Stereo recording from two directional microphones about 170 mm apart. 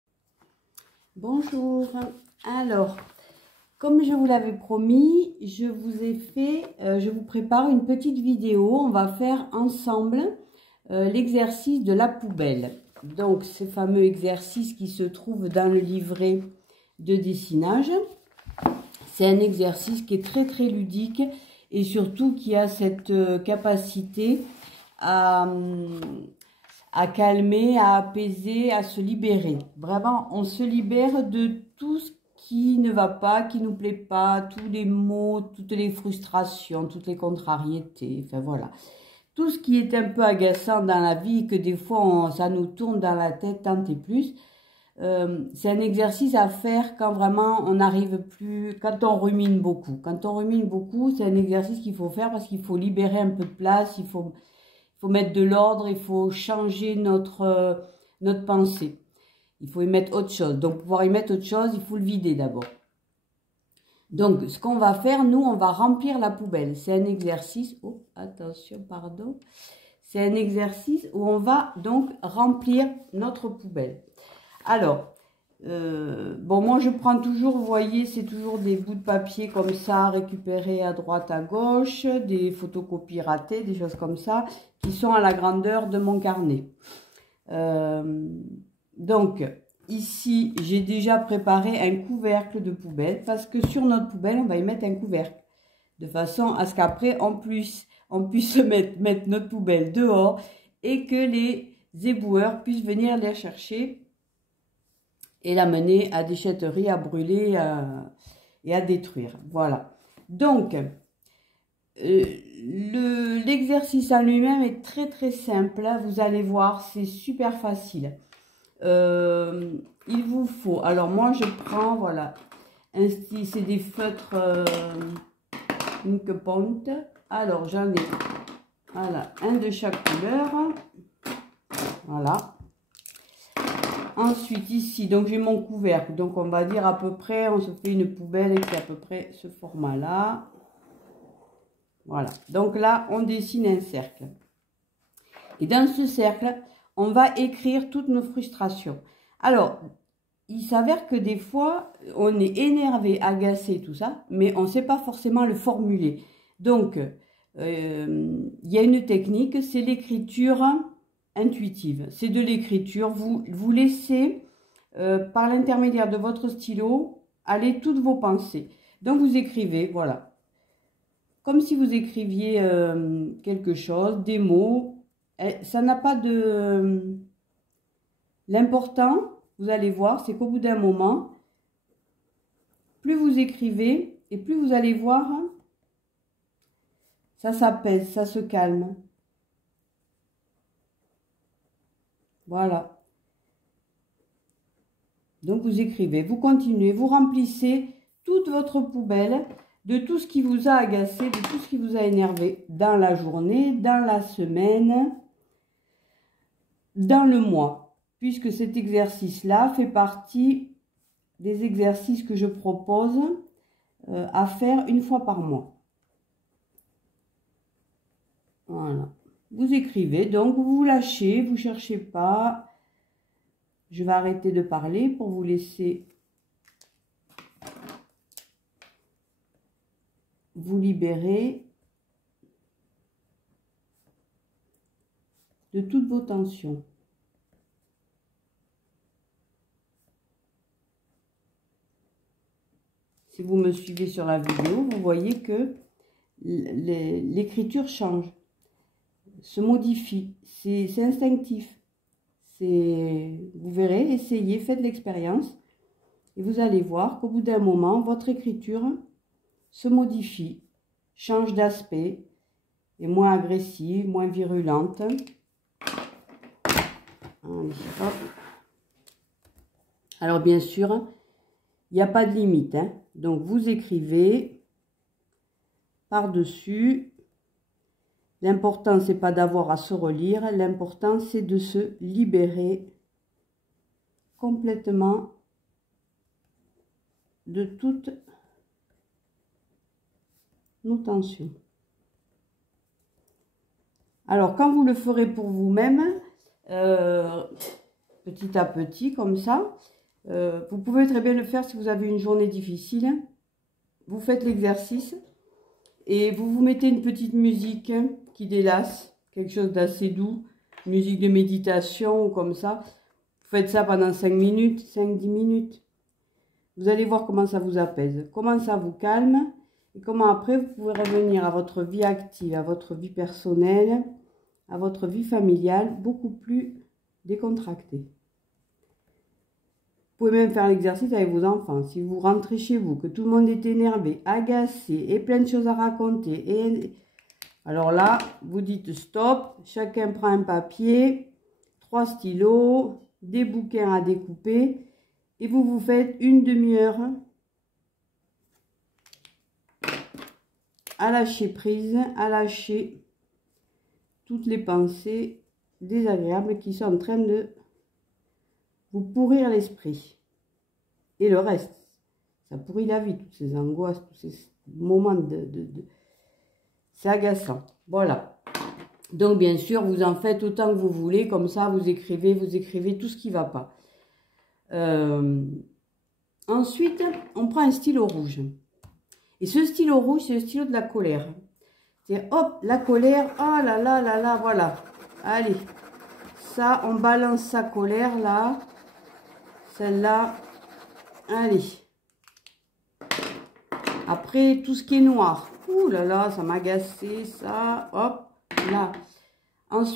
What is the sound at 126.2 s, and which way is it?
Speech, 45° right (ahead or behind).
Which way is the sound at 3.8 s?
30° right (ahead or behind).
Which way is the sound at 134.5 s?
35° right (ahead or behind).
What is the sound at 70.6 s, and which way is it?
Speech, 30° right (ahead or behind).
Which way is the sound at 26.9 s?
40° right (ahead or behind).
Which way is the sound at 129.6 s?
40° right (ahead or behind).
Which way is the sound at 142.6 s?
40° right (ahead or behind).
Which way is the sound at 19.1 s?
30° right (ahead or behind).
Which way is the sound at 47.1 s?
35° right (ahead or behind).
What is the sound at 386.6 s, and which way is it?
Speech, 25° right (ahead or behind).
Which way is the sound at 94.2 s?
35° right (ahead or behind).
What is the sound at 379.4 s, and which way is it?
Speech, 25° right (ahead or behind).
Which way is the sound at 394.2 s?
25° right (ahead or behind).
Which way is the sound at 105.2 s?
35° right (ahead or behind).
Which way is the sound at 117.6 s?
40° right (ahead or behind).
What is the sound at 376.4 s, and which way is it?
Speech, 30° right (ahead or behind).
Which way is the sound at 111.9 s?
35° right (ahead or behind).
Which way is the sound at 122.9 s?
45° right (ahead or behind).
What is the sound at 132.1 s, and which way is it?
Speech, 50° right (ahead or behind).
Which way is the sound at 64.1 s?
30° right (ahead or behind).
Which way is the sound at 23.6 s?
35° right (ahead or behind).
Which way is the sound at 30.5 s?
35° right (ahead or behind).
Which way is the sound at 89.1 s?
40° right (ahead or behind).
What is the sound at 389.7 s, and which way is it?
Speech, 25° right (ahead or behind).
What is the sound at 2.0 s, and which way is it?
A woman's voice, 25° right (ahead or behind).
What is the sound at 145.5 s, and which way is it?
Speech, 40° right (ahead or behind).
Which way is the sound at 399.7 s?
30° right (ahead or behind).